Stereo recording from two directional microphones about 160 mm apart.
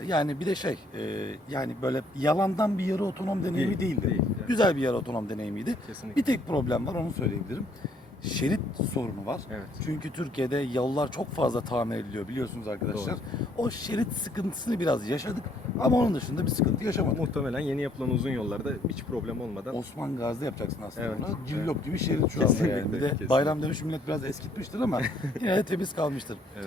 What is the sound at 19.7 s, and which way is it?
Speech, 25° left (ahead or behind).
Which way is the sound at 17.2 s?
5° right (ahead or behind).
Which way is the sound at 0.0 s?
25° left (ahead or behind).